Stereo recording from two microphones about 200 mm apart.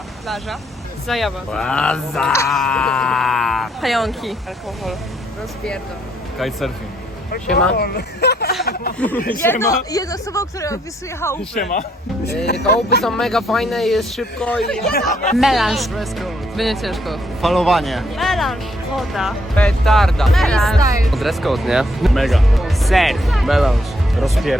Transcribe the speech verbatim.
Plaża. Zajawa. Plaza! Pająki. Alkohol. Rozpierdol. Kitesurfing. Siema. Jedno, jedno słowo, które opisuje chałupy. Siema. Yy, chałupy są mega fajne, jest szybko i... Melanż. Będzie ciężko. Falowanie. Melanż. Woda. Petarda. Freestyle. Dress code, nie? Mega. Ser. Melanż. Rozpier...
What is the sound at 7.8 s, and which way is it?
Speech, 50° left (ahead or behind).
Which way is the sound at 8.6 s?
50° left (ahead or behind).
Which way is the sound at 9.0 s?
10° left (ahead or behind).